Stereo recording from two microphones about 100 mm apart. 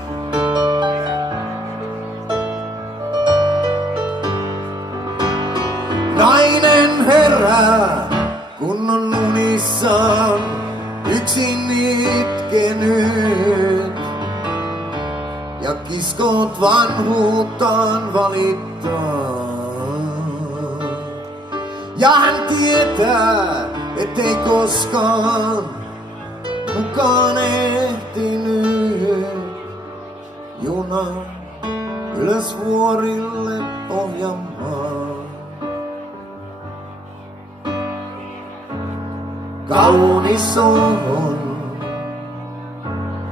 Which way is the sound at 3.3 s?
50° right (ahead or behind).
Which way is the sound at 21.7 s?
50° right (ahead or behind).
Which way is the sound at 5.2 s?
50° right (ahead or behind).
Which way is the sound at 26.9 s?
50° right (ahead or behind).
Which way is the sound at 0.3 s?
50° right (ahead or behind).